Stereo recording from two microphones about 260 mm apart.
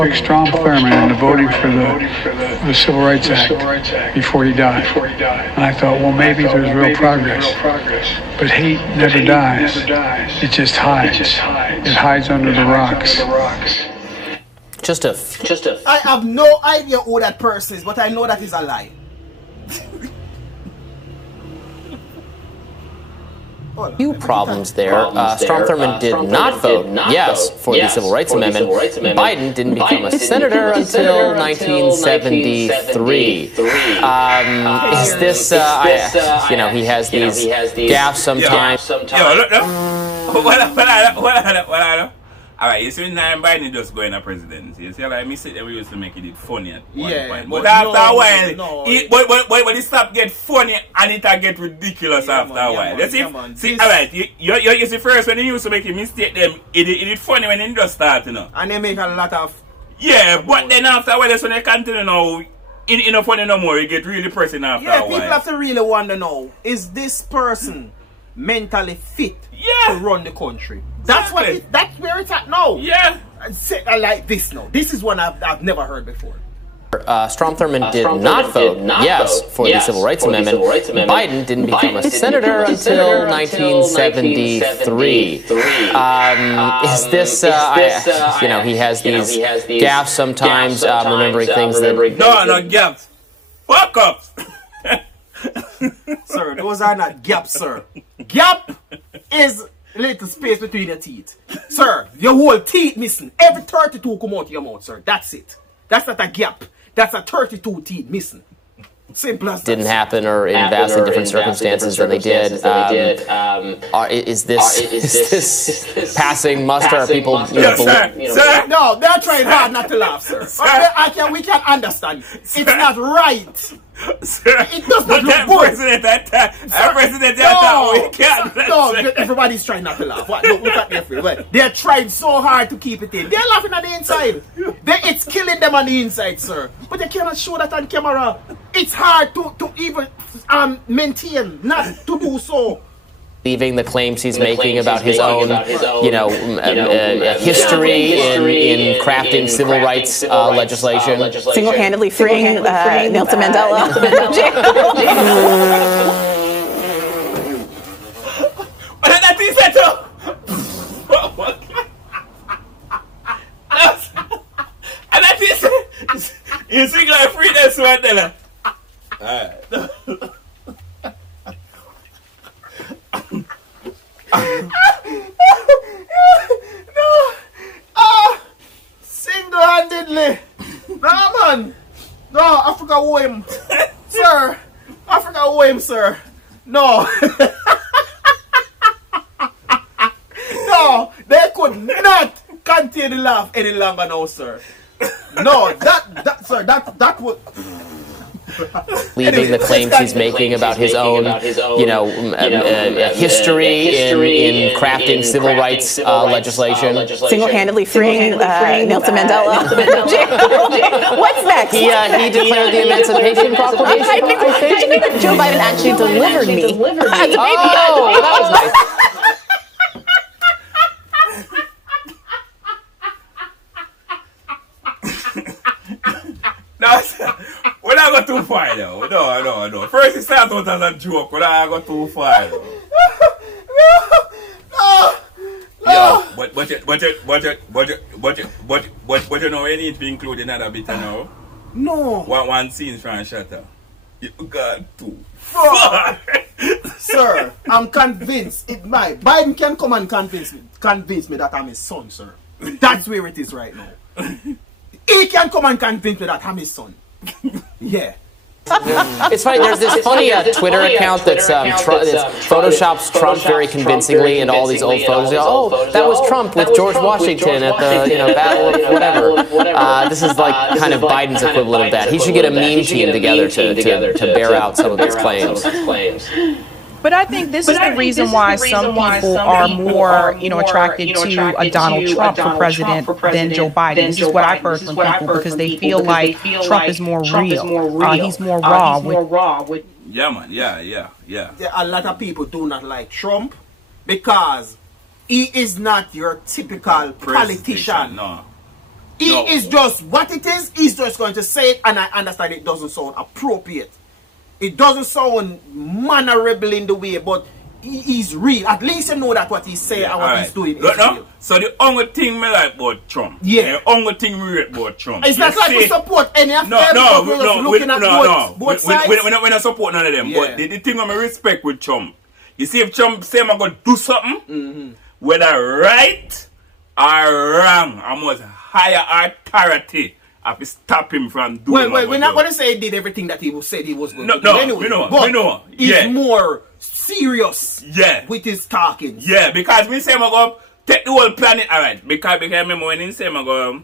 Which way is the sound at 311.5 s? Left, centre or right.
Centre.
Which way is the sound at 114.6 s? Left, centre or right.
Centre.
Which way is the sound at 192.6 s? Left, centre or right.
Centre.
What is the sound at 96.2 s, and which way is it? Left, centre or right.
Speech, centre.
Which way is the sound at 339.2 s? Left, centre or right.
Centre.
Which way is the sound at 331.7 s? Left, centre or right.
Centre.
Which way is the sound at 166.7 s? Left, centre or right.
Centre.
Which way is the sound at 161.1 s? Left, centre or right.
Centre.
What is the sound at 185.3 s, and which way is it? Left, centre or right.
Speech, centre.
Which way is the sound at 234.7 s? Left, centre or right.
Centre.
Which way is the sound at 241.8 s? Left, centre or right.
Centre.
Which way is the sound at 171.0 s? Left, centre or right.
Centre.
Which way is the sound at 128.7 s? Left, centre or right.
Centre.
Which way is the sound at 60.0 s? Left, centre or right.
Centre.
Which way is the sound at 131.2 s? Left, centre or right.
Centre.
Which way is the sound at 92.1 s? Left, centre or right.
Centre.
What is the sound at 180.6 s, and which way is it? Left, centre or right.
Cough, centre.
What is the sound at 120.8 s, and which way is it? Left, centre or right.
Speech, centre.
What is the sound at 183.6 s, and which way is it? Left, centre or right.
Hiccup, centre.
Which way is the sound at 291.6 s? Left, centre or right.
Centre.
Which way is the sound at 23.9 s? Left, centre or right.
Centre.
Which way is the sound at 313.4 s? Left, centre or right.
Centre.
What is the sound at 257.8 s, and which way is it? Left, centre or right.
Speech, centre.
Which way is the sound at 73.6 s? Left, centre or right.
Centre.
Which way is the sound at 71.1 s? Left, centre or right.
Centre.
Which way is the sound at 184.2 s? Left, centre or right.
Centre.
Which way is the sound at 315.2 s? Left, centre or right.
Centre.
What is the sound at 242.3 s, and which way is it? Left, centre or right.
A man's voice, centre.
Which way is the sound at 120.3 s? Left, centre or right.
Centre.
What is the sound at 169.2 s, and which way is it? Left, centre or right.
Hiccup, centre.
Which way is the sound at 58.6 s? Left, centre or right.
Centre.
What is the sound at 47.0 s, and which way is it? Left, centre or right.
Speech, centre.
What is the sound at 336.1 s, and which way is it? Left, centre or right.
Speech, centre.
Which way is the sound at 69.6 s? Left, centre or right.
Centre.